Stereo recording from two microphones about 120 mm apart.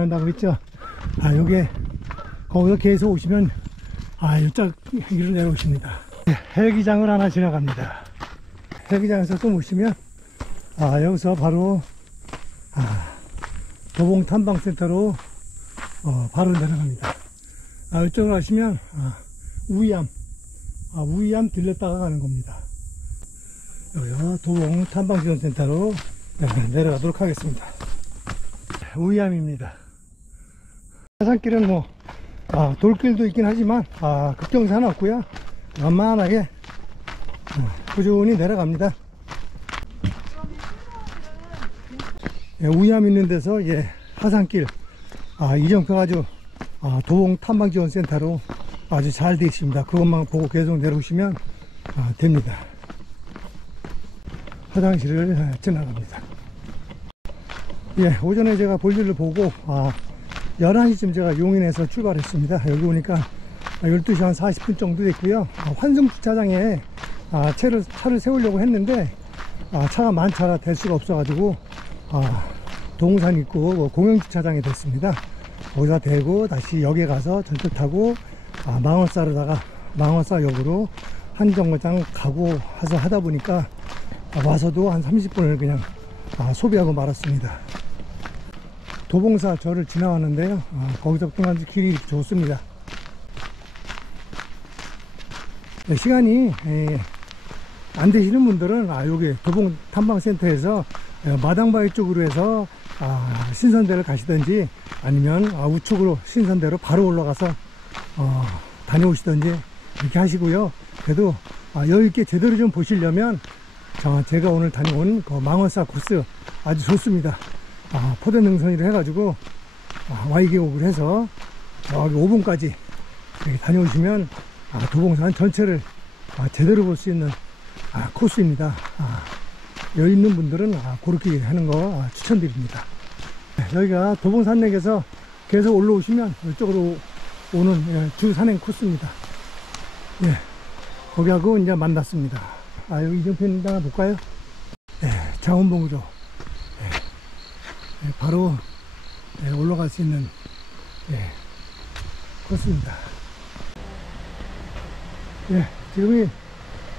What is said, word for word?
한다고 했죠. 아, 요게 거기서 계속 오시면 아, 이쪽 위로 내려오십니다. 헬기장을 하나 지나갑니다. 헬기장에서 또 오시면 아, 여기서 바로 아, 도봉 탐방센터로 어, 바로 내려갑니다. 아, 이쪽으로 가시면 아, 우이암 아, 우이암 들렸다가 가는 겁니다. 여기요 도봉 탐방지원센터로 내려가도록 하겠습니다. 우이암입니다. 산길은 뭐 아, 돌길도 있긴 하지만 아, 급경사는 없고요. 완만하게 아, 꾸준히 내려갑니다. 예, 우이암 있는 데서 예, 하산길 아, 이정표가 아주 아, 도봉 탐방지원센터로 아주 잘 되어 있습니다. 그것만 보고 계속 내려오시면 아, 됩니다. 화장실을 아, 지나갑니다. 예, 오전에 제가 볼일을 보고 아, 열한 시쯤 제가 용인에서 출발했습니다. 여기 오니까 열두 시 한 사십 분 정도 됐고요. 아, 환승 주차장에 아, 차를, 차를 세우려고 했는데 아, 차가 만차라 될 수가 없어 가지고 아, 동산 입구 공영주차장에 됐습니다. 거기다 대고 다시 역에 가서 전철 타고 아, 망원사로다가 망원사 역으로 한정거장 가고 해서 하다 보니까 아, 와서도 한 삼십 분을 그냥 아, 소비하고 말았습니다. 도봉사 절을 지나왔는데요. 아, 거기서부터 길이 좋습니다. 네, 시간이 에, 안 되시는 분들은 아, 여기 도봉 탐방센터에서 에, 마당바위 쪽으로 해서 아, 신선대를 가시든지 아니면 아, 우측으로 신선대로 바로 올라가서 어, 다녀오시든지 이렇게 하시고요. 그래도 아, 여유있게 제대로 좀 보시려면 저, 제가 오늘 다녀온 그 망원사 코스 아주 좋습니다. 아, 포대능선이를 해가지고 아, 와이계곡을 해서 저기 오 분까지 이렇게 다녀오시면 아, 도봉산 전체를 아, 제대로 볼 수 있는 아, 코스입니다. 아, 여유 있는 분들은 아, 그렇게 하는 거 아, 추천드립니다. 네, 여기가 도봉산맥에서 계속 올라오시면 이쪽으로 오는 예, 주 산행 코스입니다. 예, 거기하고 이제 만났습니다. 아, 여기 이정표인데 하나 볼까요? 네, 장원봉으로 네, 네, 바로 네, 올라갈 수 있는 네, 코스입니다. 예, 지금이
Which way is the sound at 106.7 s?
25° right (ahead or behind).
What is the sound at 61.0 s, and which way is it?
A man's voice, 30° right (ahead or behind).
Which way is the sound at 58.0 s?
30° right (ahead or behind).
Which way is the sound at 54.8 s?
20° left (ahead or behind).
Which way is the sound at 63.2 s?
Centre (ahead or behind).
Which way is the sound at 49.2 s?
25° right (ahead or behind).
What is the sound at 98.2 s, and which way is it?
Speech, 25° right (ahead or behind).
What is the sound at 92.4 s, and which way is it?
Walk, centre (ahead or behind).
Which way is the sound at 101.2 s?
30° right (ahead or behind).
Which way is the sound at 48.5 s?
Centre (ahead or behind).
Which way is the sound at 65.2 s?
5° right (ahead or behind).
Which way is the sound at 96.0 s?
25° right (ahead or behind).